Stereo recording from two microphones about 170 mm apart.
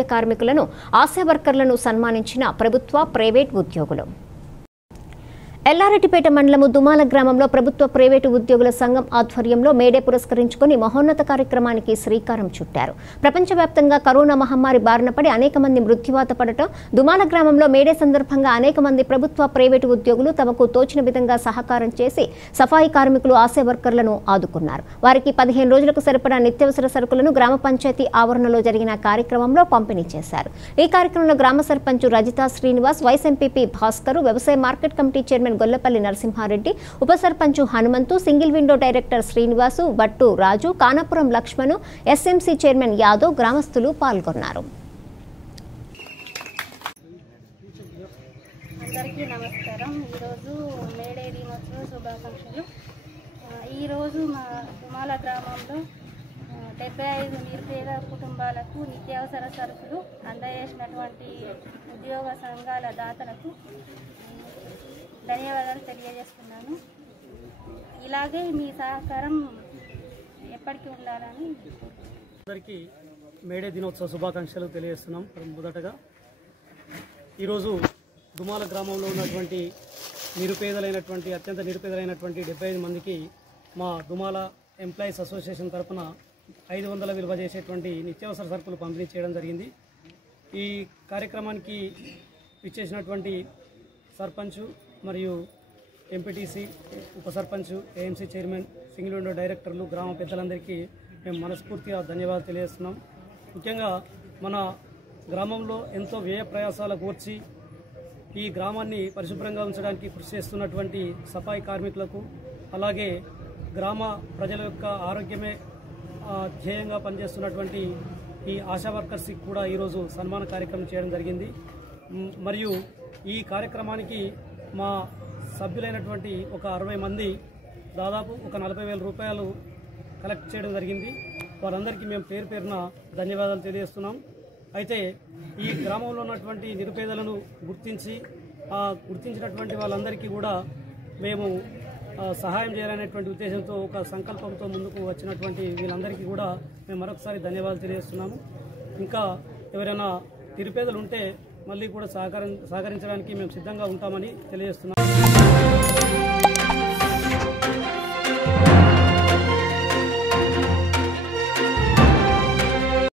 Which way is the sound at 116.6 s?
15° right (ahead or behind).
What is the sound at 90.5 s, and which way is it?
A man's voice, 5° right (ahead or behind).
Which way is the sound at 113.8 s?
15° right (ahead or behind).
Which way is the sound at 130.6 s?
15° right (ahead or behind).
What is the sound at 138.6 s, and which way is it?
A man's voice, 15° right (ahead or behind).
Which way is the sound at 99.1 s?
15° right (ahead or behind).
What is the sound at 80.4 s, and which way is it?
A man's voice, 5° right (ahead or behind).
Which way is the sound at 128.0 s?
15° right (ahead or behind).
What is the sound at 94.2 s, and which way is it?
A man's voice, 15° right (ahead or behind).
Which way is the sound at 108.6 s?
15° right (ahead or behind).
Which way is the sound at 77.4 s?
15° right (ahead or behind).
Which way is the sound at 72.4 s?
10° right (ahead or behind).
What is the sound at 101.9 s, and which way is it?
A man's voice, 15° right (ahead or behind).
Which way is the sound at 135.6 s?
15° right (ahead or behind).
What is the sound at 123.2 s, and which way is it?
A man's voice, 15° right (ahead or behind).